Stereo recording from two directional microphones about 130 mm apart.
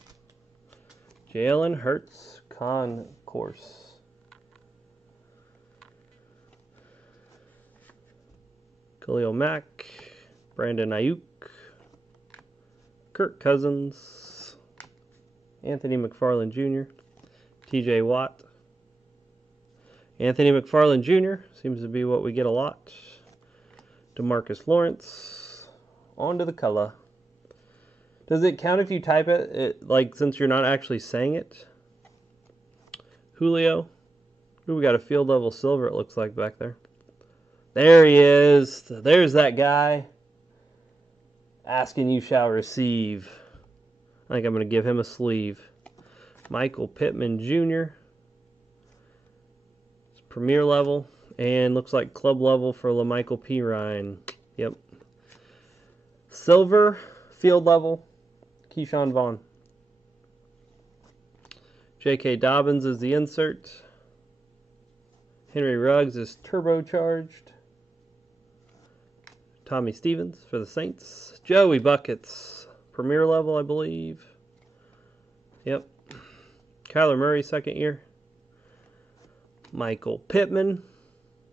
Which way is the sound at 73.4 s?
20° left (ahead or behind).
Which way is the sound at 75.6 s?
10° left (ahead or behind).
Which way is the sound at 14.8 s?
15° left (ahead or behind).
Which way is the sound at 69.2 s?
5° left (ahead or behind).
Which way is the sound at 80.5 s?
25° left (ahead or behind).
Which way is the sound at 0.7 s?
5° left (ahead or behind).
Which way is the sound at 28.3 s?
25° left (ahead or behind).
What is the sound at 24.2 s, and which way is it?
Speech, 20° left (ahead or behind).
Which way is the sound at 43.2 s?
5° left (ahead or behind).